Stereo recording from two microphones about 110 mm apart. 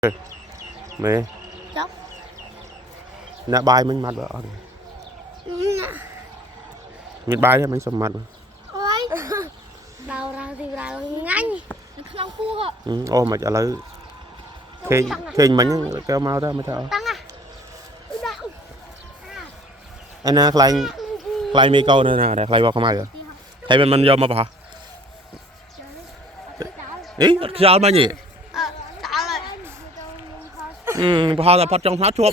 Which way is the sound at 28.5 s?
Centre (ahead or behind).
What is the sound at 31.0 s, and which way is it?
Speech, 45° right (ahead or behind).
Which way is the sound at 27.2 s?
50° right (ahead or behind).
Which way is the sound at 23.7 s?
55° right (ahead or behind).